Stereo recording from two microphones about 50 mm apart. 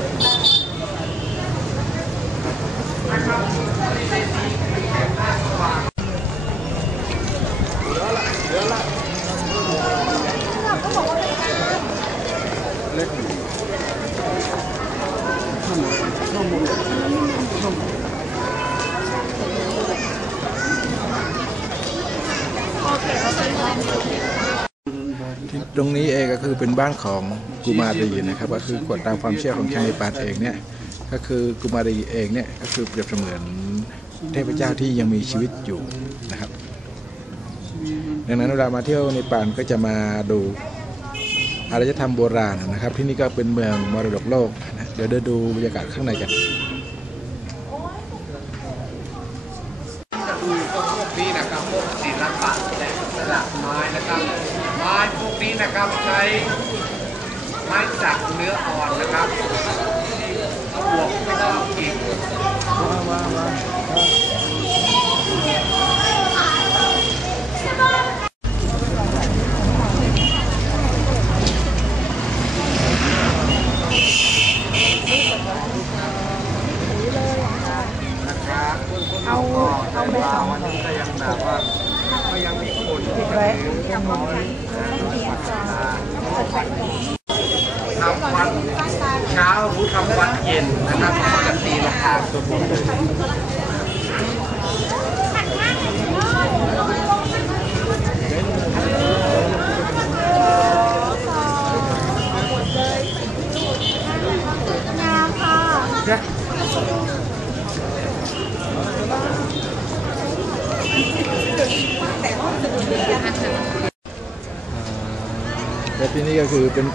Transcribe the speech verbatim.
ตรงนี้เองก็คือเป็นบ้านของกุมารีนะครับก็คือตามความเชื่อของชาวเนปาลเองเนี่ยก็คือกุมารีเองเนี่ยก็คือเปรียบเสมือนเทพเจ้าที่ยังมีชีวิตอยู่นะครับดังนั้นเวลามาเที่ยวเนปาลก็จะมาดูอารยธรรมโบราณนะครับที่นี่ก็เป็นเมืองมรดกโลกนะเดี๋ยวเดินดูบรรยากาศข้างในกันนี่นะครับพวกศิลปะและสลักไม้นะครับไม้พวกนี้นะครับใช้ไม้สักเนื้ออ่อนนะครับบวกก็อีกเอาเอาแบบวันนี้ก็ยังแบบว่าก็ยังมีคนที่แรงทำวันเช้าหรือทำวันเย็นนะครับปกติราคาตัวนี้แต่ที่นี่ก็คือเป็น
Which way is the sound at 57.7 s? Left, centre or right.
Centre.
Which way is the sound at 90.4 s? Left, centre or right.
Centre.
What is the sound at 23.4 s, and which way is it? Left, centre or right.
Chatter, centre.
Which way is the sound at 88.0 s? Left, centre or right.
Centre.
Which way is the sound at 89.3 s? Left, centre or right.
Left.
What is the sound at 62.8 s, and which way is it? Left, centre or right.
Clip-clop, centre.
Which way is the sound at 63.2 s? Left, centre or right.
Centre.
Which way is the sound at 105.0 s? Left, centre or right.
Right.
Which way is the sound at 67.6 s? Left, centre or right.
Centre.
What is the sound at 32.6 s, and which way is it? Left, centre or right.
Speech, right.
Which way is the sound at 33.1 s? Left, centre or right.
Right.